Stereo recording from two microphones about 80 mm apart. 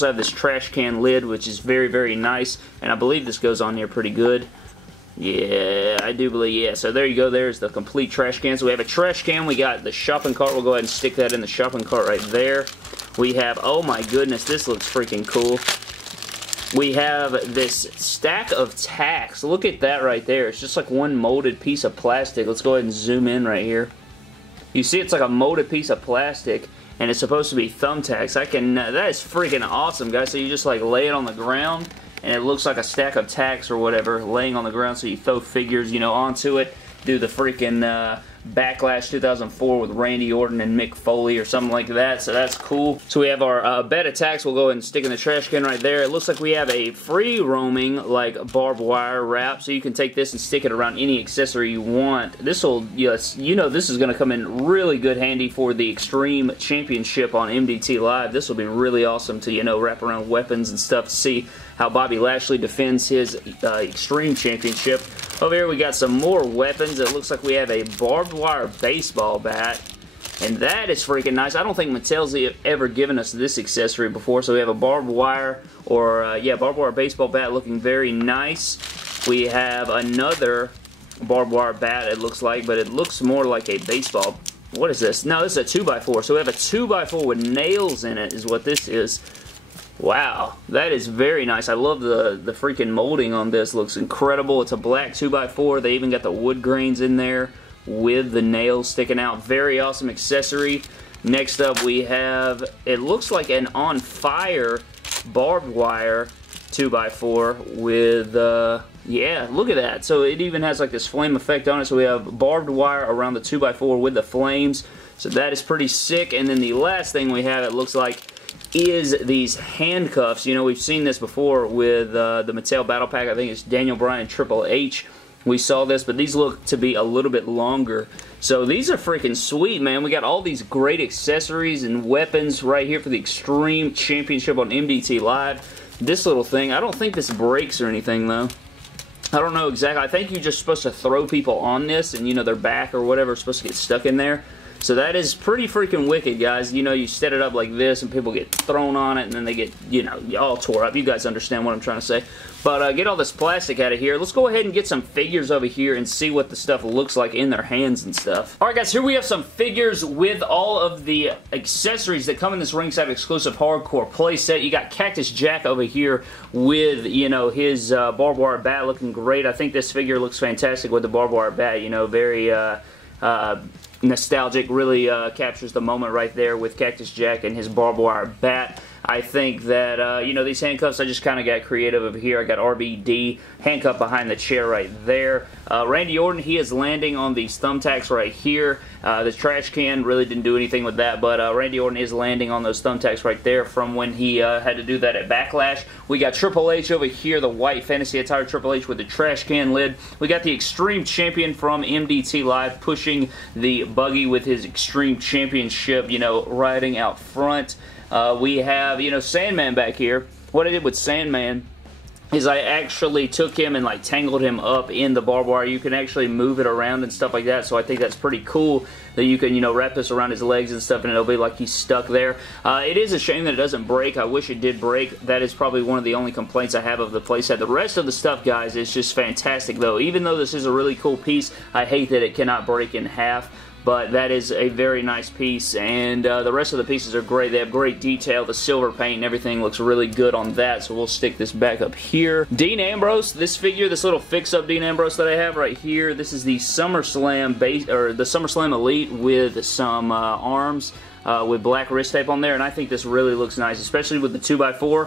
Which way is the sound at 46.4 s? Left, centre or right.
Left.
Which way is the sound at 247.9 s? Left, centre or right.
Centre.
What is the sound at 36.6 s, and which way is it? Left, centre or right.
Speech, left.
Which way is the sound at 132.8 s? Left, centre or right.
Centre.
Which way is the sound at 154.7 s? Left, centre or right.
Centre.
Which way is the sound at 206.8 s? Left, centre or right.
Centre.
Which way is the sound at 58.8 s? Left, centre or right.
Left.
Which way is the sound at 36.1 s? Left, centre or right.
Left.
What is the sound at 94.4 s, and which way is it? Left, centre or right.
Speech, left.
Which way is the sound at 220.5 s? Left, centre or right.
Centre.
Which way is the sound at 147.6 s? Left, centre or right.
Centre.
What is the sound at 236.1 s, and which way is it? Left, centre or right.
Speech, centre.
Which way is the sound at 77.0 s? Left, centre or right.
Left.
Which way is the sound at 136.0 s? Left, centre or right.
Left.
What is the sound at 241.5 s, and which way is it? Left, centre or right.
Speech, centre.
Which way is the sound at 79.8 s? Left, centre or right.
Left.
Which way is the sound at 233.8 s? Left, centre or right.
Left.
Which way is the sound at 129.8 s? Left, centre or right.
Left.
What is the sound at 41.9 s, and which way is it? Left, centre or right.
Speech, left.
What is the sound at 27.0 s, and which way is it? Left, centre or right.
Speech, left.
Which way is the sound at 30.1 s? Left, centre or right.
Left.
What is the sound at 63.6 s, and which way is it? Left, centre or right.
Speech, left.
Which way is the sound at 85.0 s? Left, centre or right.
Left.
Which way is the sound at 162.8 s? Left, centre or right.
Left.